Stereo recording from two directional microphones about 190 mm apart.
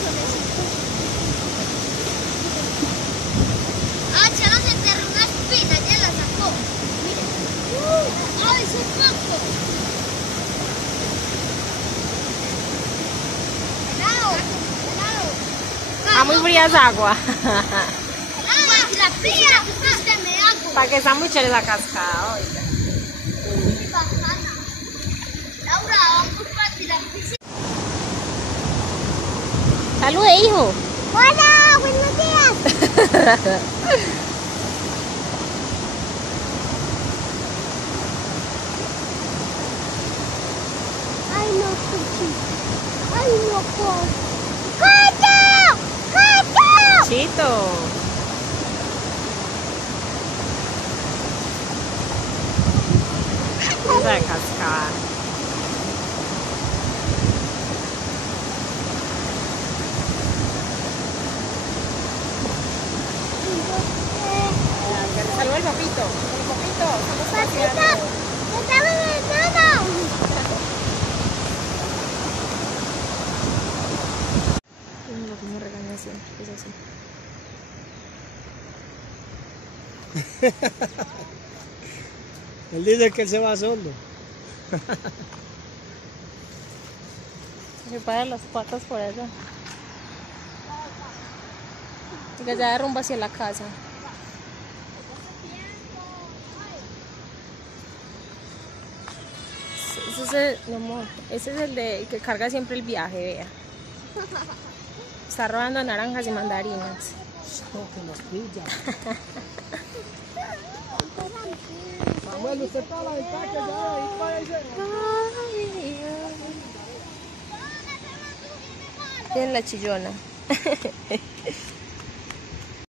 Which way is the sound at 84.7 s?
80° left.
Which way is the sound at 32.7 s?
5° left (ahead or behind).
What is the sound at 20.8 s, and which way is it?
Speech, 15° left (ahead or behind).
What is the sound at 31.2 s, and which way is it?
Speech, 10° left (ahead or behind).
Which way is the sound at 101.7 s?
20° left (ahead or behind).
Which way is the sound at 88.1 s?
5° left (ahead or behind).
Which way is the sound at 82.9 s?
50° left (ahead or behind).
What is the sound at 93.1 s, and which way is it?
Speech, centre (ahead or behind).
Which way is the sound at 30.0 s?
Centre (ahead or behind).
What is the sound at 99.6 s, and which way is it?
Music, 45° right (ahead or behind).